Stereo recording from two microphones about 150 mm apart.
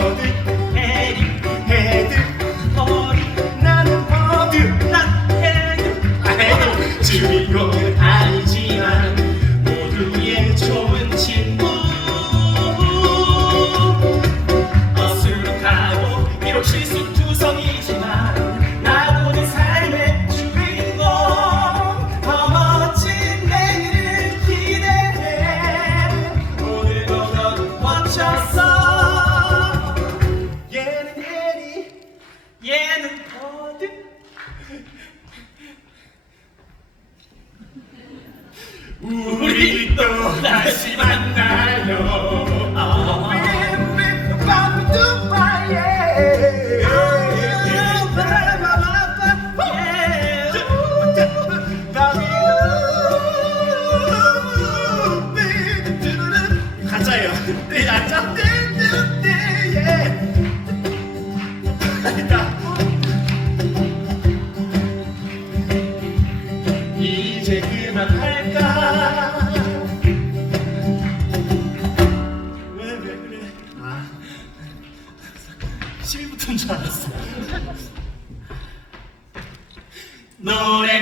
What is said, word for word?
주인공은 아니지만 모두의 좋은 친구 어수룩하고 비록 실수투성이지만 나고는 삶의 주인공 더 멋진 내일을 기대해 오늘도 넌 멋졌어 얘는 해리 얘는 버드 우리 또 다시 만나요. 가짜예요. 네, 가짜. 이제 그만할까? 왜, 왜 그래? 아, 십일부터인 줄 알았어. 노래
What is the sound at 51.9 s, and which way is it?
Music, centre (ahead or behind).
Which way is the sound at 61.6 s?
Centre (ahead or behind).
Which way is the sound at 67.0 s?
Centre (ahead or behind).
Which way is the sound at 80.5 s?
Centre (ahead or behind).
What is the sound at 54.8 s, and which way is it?
Music, centre (ahead or behind).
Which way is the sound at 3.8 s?
Centre (ahead or behind).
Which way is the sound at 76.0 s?
Centre (ahead or behind).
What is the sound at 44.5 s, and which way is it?
Music, 10° right (ahead or behind).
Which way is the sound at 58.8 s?
Centre (ahead or behind).